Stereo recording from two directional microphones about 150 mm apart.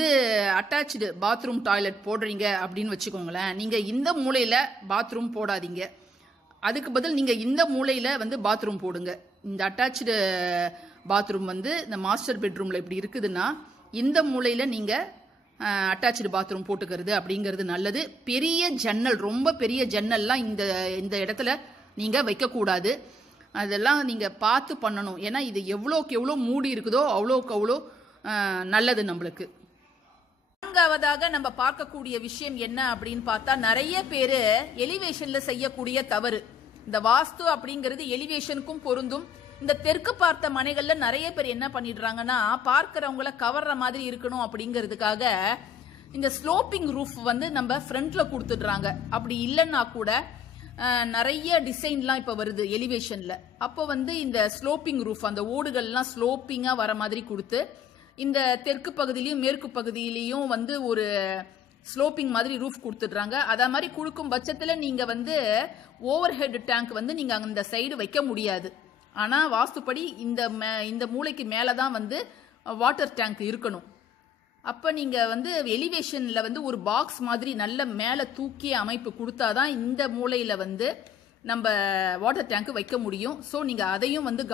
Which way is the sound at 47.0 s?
35° left (ahead or behind).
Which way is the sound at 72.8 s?
30° left (ahead or behind).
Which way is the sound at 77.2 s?
30° left (ahead or behind).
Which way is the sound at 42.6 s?
35° left (ahead or behind).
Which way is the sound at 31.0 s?
30° left (ahead or behind).